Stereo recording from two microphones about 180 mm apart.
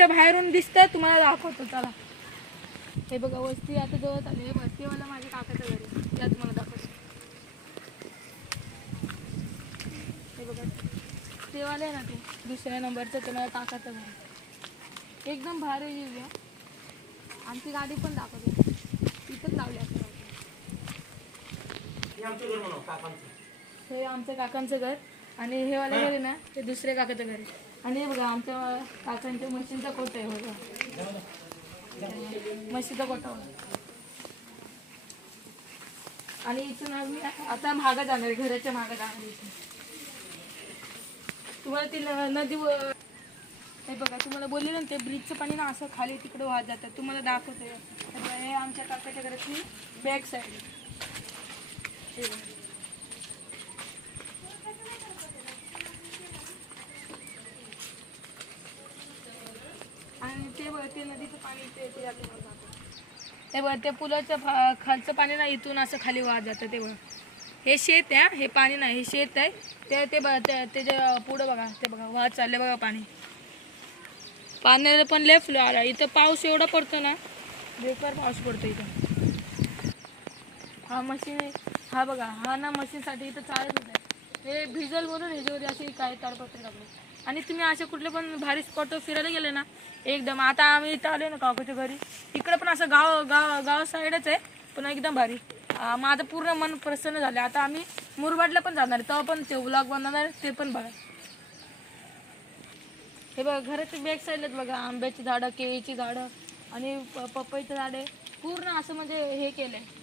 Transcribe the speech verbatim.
बाहेरून दिसतंय तुम्हाला दाखवतो चला. हे बघा वस्ती आता जवळ आली. हे वस्तीवाला माझ्या काकाचं घर आहे, या तुम्हाला दाखवतो. हे बघा तेवाले आहे ना ते दुसऱ्या नंबरचं ते माझ्या काकाचं घर एकदम भारी येऊया. आमची गाडी पण दाखवते इथंच लावली असं. हे आमच्या काकांचं घर आणि हे वाले घर आहे ना ते दुसऱ्या काकाचं घर आहे. आणि हे बघा आमच्या काकांच्या म्हशींचा कोटा आहे बघा, म्हशीचा कोटा बघा. आणि इथून आम्ही आता मागं जाणार आहे, घराच्या मागं जाणार इथून. तुम्हाला ती नदी हे बघा तुम्हाला बोलले ना ते ब्रिजचं पाणी ना असं खाली तिकडे वाहत जातं. तुम्हाला दाखवते हे आमच्या काकाच्या घराची बॅक साईड आहे. आणि ते बघा ते नदीचं पाणी ते ते जातं. ते बघा त्या पुलाचं खालचं पाणी ना इथून असं खाली वाहत जातं. ते बघा हे शेत आहे, हे पाणी नाही हे शेत आहे. ते ते बघा त्याच्या पुढं बघा ते बघा वाहत चालले बघा पाणी. पाण्याला पण लय फ्लो आला. इथं पाऊस एवढा पडतो ना बेकार पाऊस पडतो इथं. हा मशीन हा बघा हा ना मशीनसाठी इथं चालत होत आहे. हे भिजल म्हणून ह्याच्यावर असे काय ताडपत्री लागले. आणि तुम्ही असे कुठले पण भारी स्पॉट फिरायला गेले ना एकदम. आता आम्ही इथं आलो ना काकाच्या घरी, इकडे पण असं गाव गाव गाव साईडच आहे पण एकदम भारी. माझं पूर्ण मन प्रसन्न झालं. आता आम्ही मुरबाडला पण जाणार आहे, तेव्हा पण ते व्लॉग बनवणार ते पण बघा. हे बघा घराच्या बॅक साईडलाच बघा आंब्याची झाडं, केळीची झाडं आणि पपईचं झाड आहे. पूर्ण असं म्हणजे हे केलं आहे.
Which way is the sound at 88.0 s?
Centre (ahead or behind).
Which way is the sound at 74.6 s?
55° left (ahead or behind).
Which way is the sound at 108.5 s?
15° right (ahead or behind).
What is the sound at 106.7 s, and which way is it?
Speech, 5° right (ahead or behind).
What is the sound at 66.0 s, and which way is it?
A woman's voice, 90° left.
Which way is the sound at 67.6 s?
90° left.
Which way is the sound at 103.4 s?
Centre (ahead or behind).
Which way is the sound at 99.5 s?
30° left (ahead or behind).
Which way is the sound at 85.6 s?
15° right (ahead or behind).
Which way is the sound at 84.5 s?
5° right (ahead or behind).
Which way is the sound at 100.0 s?
15° left (ahead or behind).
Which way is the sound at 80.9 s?
5° left (ahead or behind).